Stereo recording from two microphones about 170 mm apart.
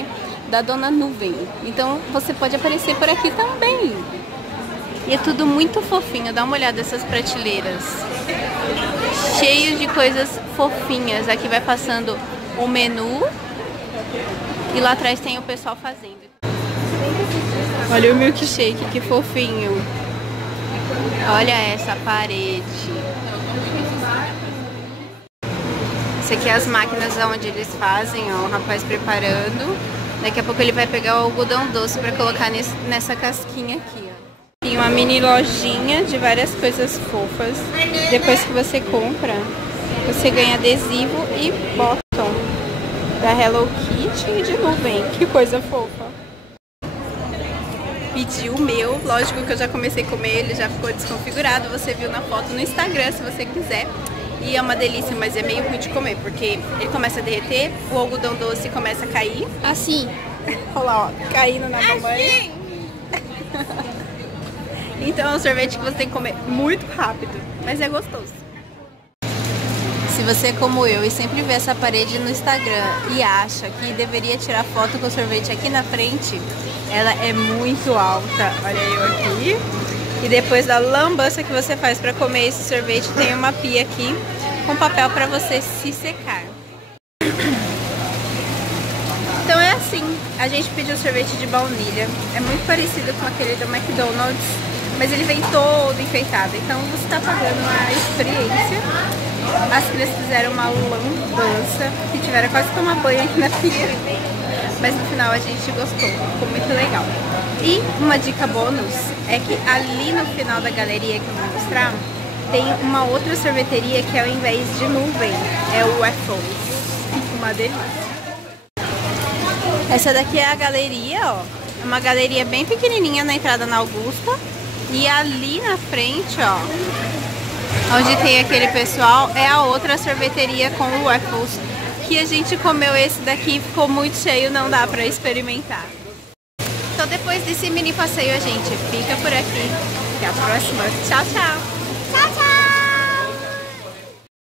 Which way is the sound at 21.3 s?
5° right (ahead or behind).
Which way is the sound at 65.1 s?
5° right (ahead or behind).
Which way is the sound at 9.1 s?
Centre (ahead or behind).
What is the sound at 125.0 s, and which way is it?
Speech, 5° left (ahead or behind).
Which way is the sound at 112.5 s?
5° left (ahead or behind).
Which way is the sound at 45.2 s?
Centre (ahead or behind).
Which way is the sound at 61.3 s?
30° left (ahead or behind).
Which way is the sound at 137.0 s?
Centre (ahead or behind).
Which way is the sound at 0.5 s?
20° right (ahead or behind).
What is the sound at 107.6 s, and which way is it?
Speech, 5° left (ahead or behind).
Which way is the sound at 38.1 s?
5° left (ahead or behind).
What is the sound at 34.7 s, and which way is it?
Speech, 5° right (ahead or behind).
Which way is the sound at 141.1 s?
Centre (ahead or behind).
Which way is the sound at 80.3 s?
Centre (ahead or behind).